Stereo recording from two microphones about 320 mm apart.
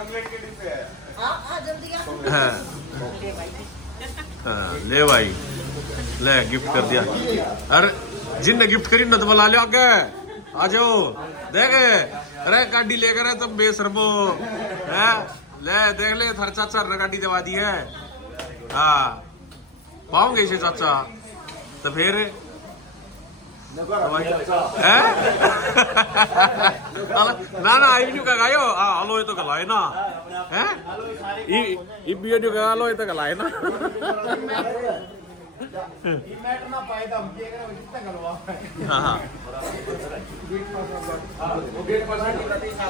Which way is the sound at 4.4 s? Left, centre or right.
Centre.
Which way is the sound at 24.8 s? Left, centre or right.
Centre.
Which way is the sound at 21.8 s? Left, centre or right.
Centre.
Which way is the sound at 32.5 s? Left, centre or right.
Centre.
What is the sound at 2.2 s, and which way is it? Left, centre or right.
A man's voice, centre.